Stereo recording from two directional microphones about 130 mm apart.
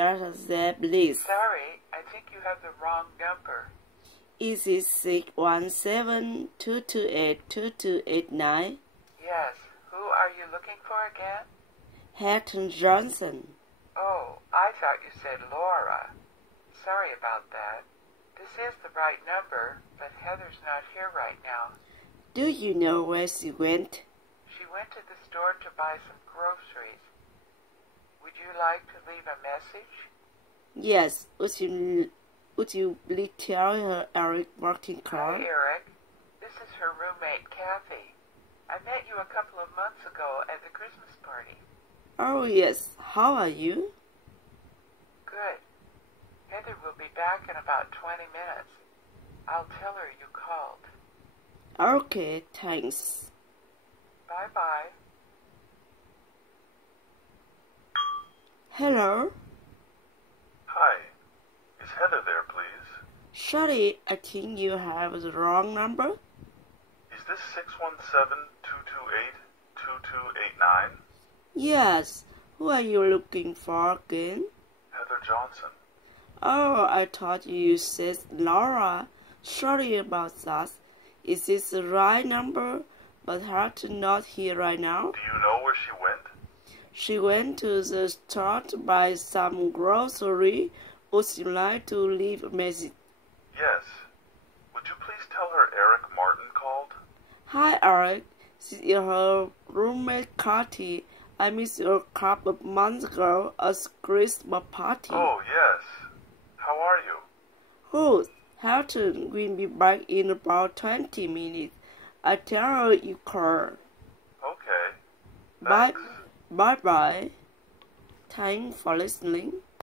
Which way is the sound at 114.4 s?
25° left (ahead or behind).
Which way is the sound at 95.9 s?
30° left (ahead or behind).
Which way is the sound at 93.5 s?
30° left (ahead or behind).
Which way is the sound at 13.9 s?
30° left (ahead or behind).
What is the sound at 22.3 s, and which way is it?
Speech, 35° right (ahead or behind).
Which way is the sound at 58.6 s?
35° right (ahead or behind).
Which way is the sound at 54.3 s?
25° left (ahead or behind).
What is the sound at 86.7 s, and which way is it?
Speech, 30° right (ahead or behind).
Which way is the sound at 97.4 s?
35° right (ahead or behind).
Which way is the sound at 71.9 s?
30° right (ahead or behind).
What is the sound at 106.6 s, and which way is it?
Radio, 30° left (ahead or behind).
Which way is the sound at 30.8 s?
35° right (ahead or behind).